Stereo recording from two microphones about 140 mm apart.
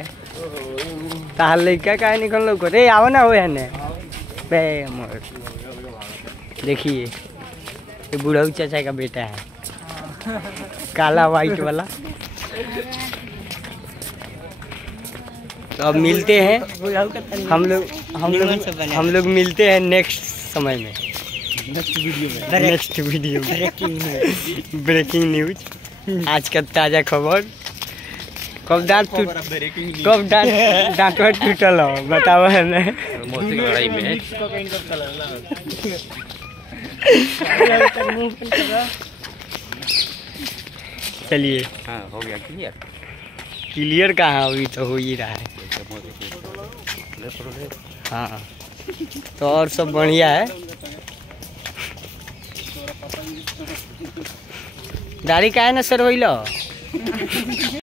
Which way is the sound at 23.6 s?
45° left (ahead or behind).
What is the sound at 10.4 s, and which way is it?
Speech, 5° right (ahead or behind).